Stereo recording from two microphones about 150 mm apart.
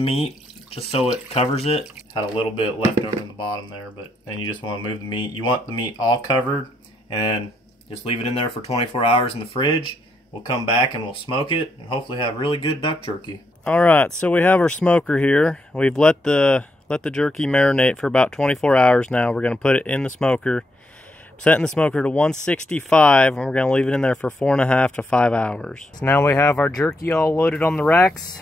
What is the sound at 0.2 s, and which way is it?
Speech, 40° left (ahead or behind).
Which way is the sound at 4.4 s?
30° left (ahead or behind).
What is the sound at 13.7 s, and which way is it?
Speech, 10° left (ahead or behind).